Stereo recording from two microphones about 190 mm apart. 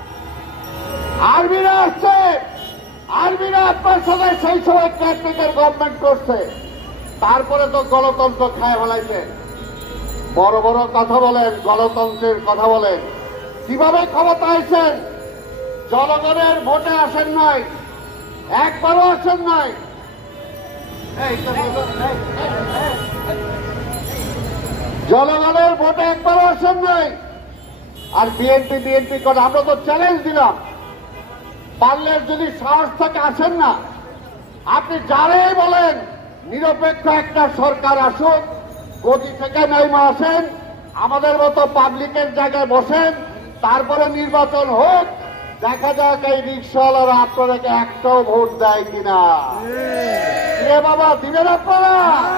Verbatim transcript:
আর্মিরা আসছে, আর্মিরা আপনার সাথে সেই সময় কেয়ারটেকার গভর্নমেন্ট করছে, তারপরে তো গণতন্ত্র খায় ফেলাইছেন। বড় বড় কথা বলেন, গণতন্ত্রের কথা বলেন, কিভাবে ক্ষমতা আইছেন? জনগণের ভোটে আসেন নাই, একবারও আসেন নাই। জনগণের ভোটে একবারও আসেন নাই। আর বিএনপি বিএনপি করে আমরা তো চ্যালেঞ্জ দিলাম, পারলে যদি সাহস থেকে আসেন না, আপনি যারাই বলেন নিরপেক্ষ একটা সরকার আসুক, গদি থেকে নাইমা আসেন, আমাদের মতো পাবলিকের জায়গায় বসেন, তারপরে নির্বাচন হোক, দেখা যাক এই রিক্সাওয়ালারা আপনাদেরকে একটাও ভোট দেয় কিনা। বাবা দিবেন আপনারা?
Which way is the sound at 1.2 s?
25° left (ahead or behind).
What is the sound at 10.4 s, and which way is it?
A man's voice, 25° left (ahead or behind).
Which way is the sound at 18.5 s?
25° left (ahead or behind).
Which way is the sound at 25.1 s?
25° left (ahead or behind).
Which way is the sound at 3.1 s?
25° left (ahead or behind).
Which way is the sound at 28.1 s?
25° left (ahead or behind).